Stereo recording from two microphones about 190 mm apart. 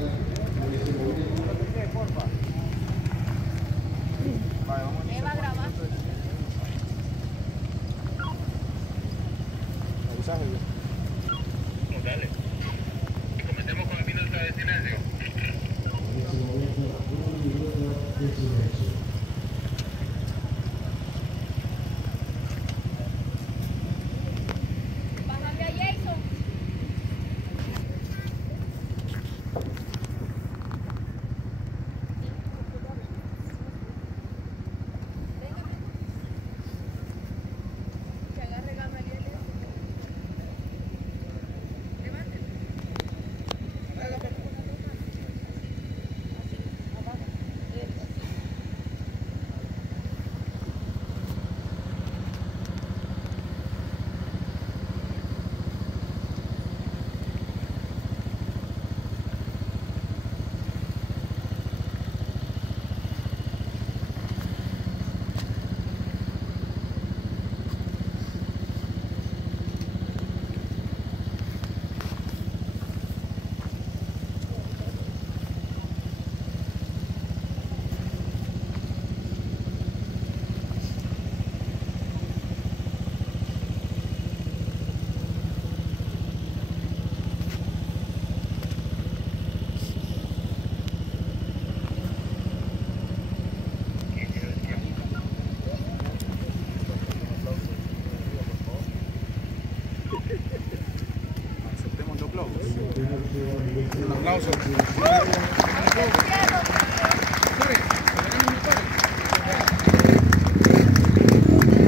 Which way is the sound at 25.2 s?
55° left (ahead or behind).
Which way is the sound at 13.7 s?
50° right (ahead or behind).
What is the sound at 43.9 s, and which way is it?
Vehicle, 65° right (ahead or behind).